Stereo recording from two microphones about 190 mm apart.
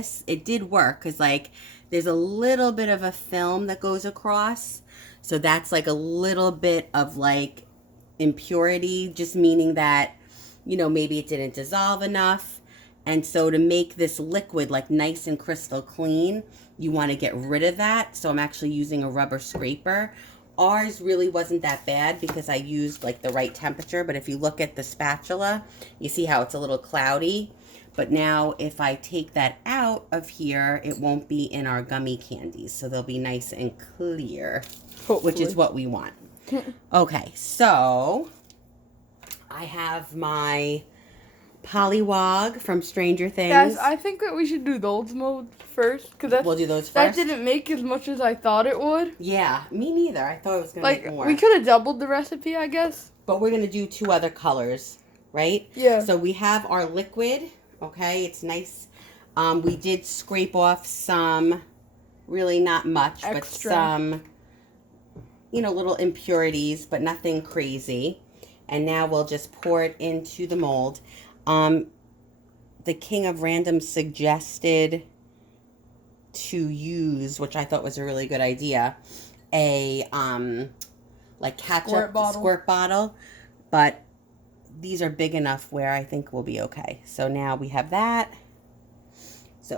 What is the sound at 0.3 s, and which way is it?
Speech, 30° right (ahead or behind).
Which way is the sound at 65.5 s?
25° right (ahead or behind).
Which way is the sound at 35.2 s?
45° right (ahead or behind).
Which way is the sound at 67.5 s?
35° right (ahead or behind).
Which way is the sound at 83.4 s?
15° right (ahead or behind).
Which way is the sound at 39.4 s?
25° right (ahead or behind).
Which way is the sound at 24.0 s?
10° right (ahead or behind).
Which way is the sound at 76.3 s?
40° right (ahead or behind).